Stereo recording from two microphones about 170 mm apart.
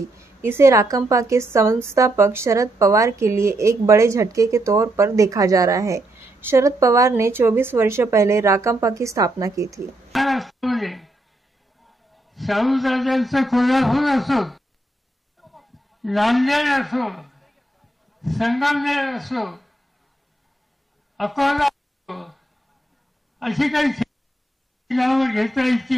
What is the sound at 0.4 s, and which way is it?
A woman's voice, 15° right (ahead or behind).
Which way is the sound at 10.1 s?
Centre (ahead or behind).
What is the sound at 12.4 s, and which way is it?
A man's voice, centre (ahead or behind).